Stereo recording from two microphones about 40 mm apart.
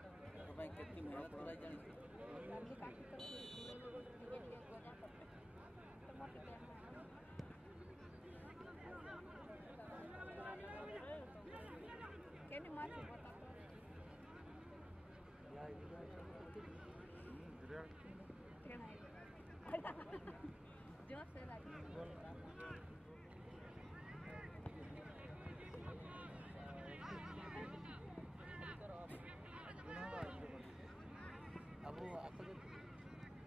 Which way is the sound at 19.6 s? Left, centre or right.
Left.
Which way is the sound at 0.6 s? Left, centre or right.
Left.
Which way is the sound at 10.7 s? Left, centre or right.
Right.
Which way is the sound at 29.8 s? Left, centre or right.
Right.